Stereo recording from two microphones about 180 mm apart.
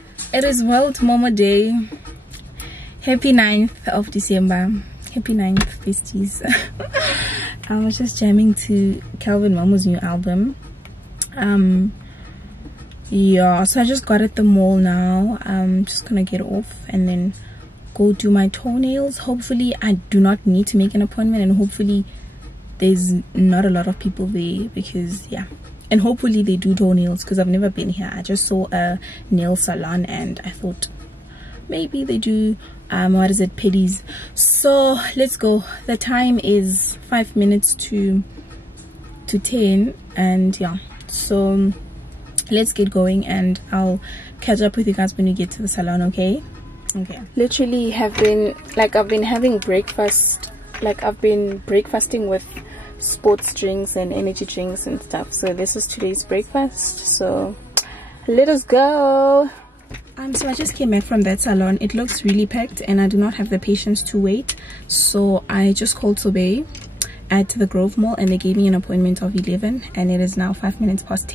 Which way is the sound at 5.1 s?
10° right (ahead or behind).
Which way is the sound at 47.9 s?
10° left (ahead or behind).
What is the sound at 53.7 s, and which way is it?
A woman's voice, 10° left (ahead or behind).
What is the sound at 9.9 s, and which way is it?
Speech, 70° left (ahead or behind).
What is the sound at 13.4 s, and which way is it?
Speech, 75° left (ahead or behind).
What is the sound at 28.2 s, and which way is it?
Speech, 15° right (ahead or behind).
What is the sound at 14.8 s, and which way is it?
Speech, 60° left (ahead or behind).